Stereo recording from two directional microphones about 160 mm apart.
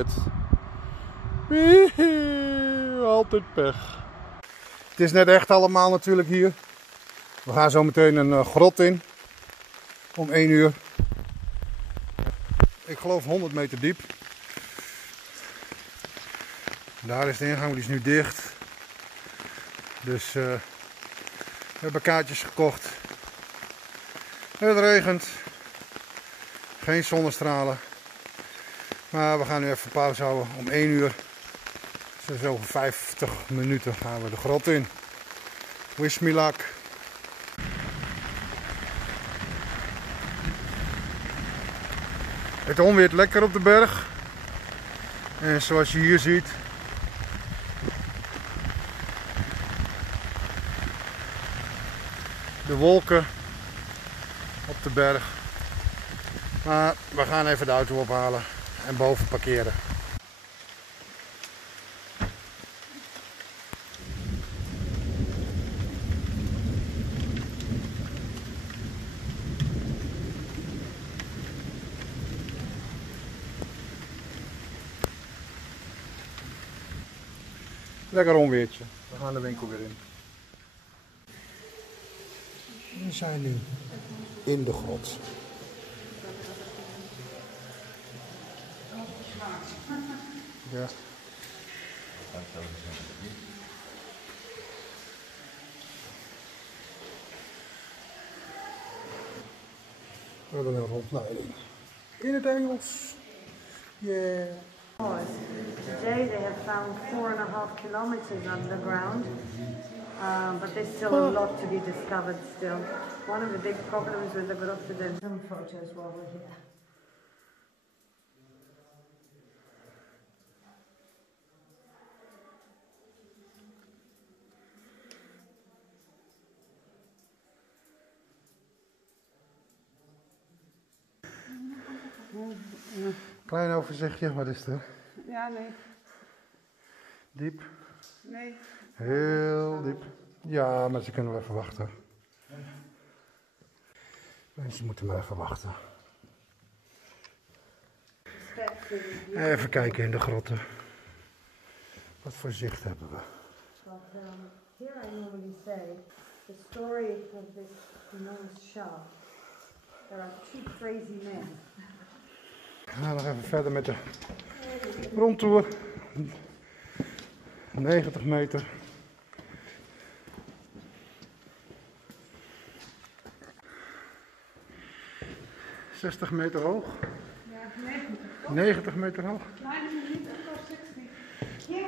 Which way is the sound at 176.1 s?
15° right (ahead or behind).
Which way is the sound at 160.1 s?
20° left (ahead or behind).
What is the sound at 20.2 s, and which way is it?
Speech, centre (ahead or behind).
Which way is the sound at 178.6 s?
5° right (ahead or behind).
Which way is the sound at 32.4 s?
10° left (ahead or behind).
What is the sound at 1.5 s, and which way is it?
Speech, 15° left (ahead or behind).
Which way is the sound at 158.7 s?
20° left (ahead or behind).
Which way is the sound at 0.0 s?
10° left (ahead or behind).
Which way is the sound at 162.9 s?
15° left (ahead or behind).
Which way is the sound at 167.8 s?
20° left (ahead or behind).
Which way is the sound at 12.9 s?
5° left (ahead or behind).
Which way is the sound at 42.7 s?
5° right (ahead or behind).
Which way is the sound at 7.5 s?
5° left (ahead or behind).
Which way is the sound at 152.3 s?
20° left (ahead or behind).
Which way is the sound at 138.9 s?
10° left (ahead or behind).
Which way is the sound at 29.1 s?
Centre (ahead or behind).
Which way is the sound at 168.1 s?
30° left (ahead or behind).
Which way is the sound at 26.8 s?
5° left (ahead or behind).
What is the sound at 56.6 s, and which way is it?
Speech, 15° right (ahead or behind).